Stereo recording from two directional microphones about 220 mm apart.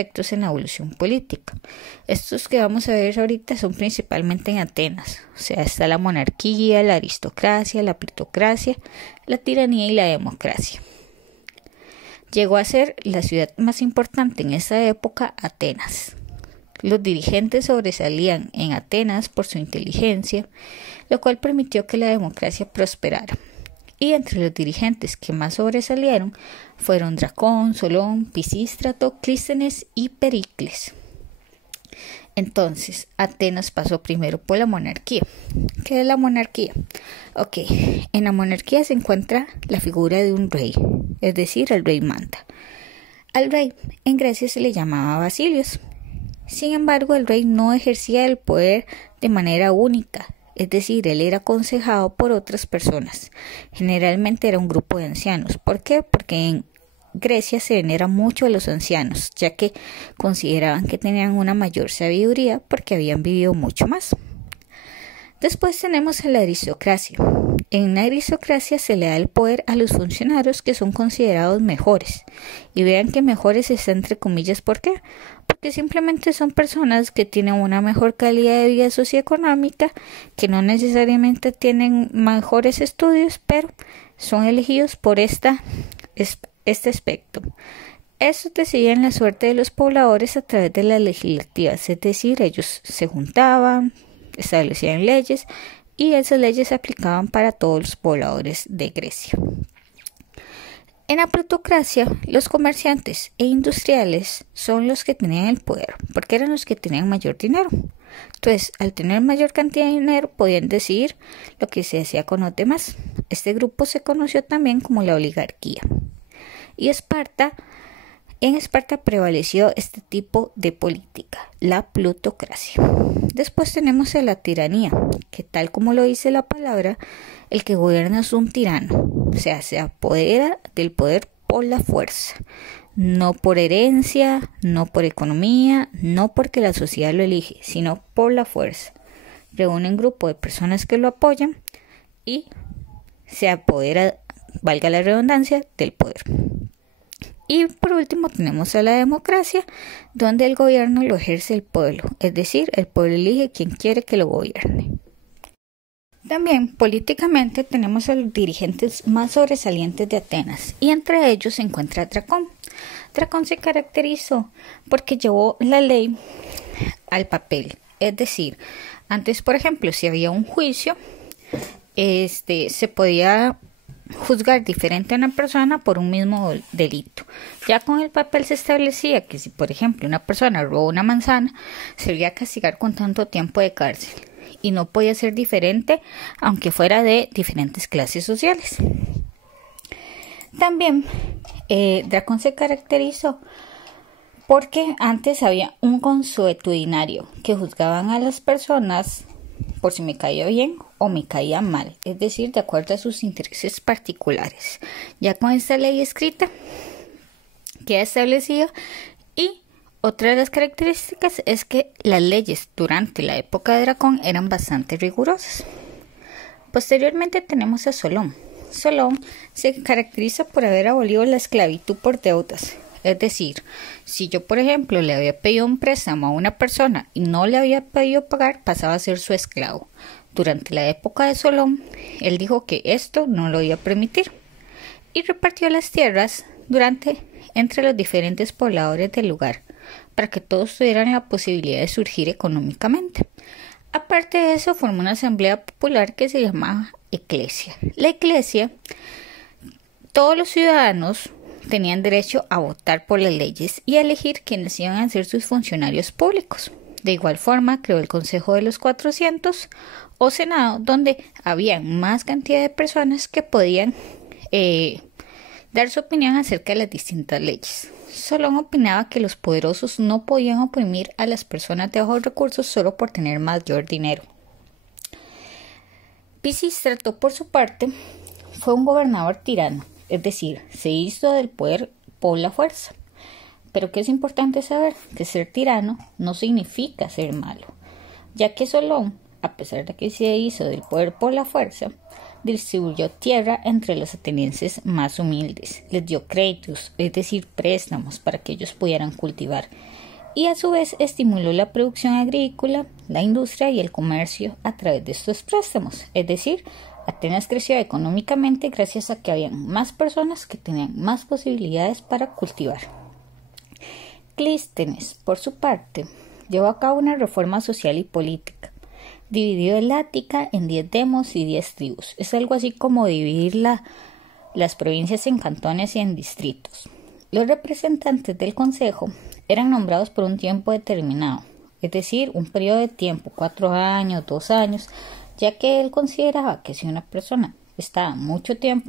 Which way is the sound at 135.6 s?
45° right (ahead or behind).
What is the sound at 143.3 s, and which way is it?
Speech, 45° right (ahead or behind).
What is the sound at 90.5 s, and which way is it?
Speech, 45° right (ahead or behind).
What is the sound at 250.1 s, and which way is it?
A woman's voice, 45° right (ahead or behind).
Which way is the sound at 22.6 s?
35° right (ahead or behind).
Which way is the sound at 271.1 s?
30° right (ahead or behind).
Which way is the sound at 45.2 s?
40° right (ahead or behind).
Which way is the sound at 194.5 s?
25° right (ahead or behind).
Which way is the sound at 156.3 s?
45° right (ahead or behind).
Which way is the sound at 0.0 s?
35° right (ahead or behind).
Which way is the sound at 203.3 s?
40° right (ahead or behind).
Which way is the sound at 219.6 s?
45° right (ahead or behind).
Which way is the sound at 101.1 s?
45° right (ahead or behind).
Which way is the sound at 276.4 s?
45° right (ahead or behind).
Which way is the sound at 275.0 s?
25° right (ahead or behind).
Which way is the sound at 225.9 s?
35° right (ahead or behind).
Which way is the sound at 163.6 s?
50° right (ahead or behind).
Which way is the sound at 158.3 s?
35° right (ahead or behind).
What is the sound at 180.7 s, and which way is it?
Speech, 45° right (ahead or behind).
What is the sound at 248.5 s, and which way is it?
Speech, 40° right (ahead or behind).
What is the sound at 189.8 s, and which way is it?
Speech, 20° right (ahead or behind).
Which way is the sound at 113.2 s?
45° right (ahead or behind).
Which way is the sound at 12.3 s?
35° right (ahead or behind).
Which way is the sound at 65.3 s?
40° right (ahead or behind).